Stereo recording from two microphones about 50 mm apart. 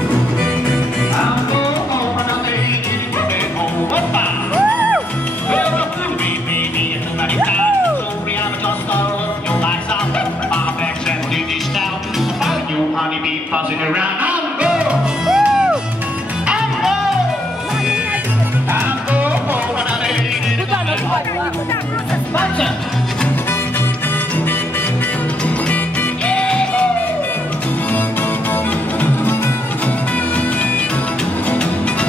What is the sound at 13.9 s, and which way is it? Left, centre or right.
Music, right.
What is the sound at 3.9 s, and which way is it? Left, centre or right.
Music, left.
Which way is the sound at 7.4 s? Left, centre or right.
Left.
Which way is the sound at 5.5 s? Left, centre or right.
Left.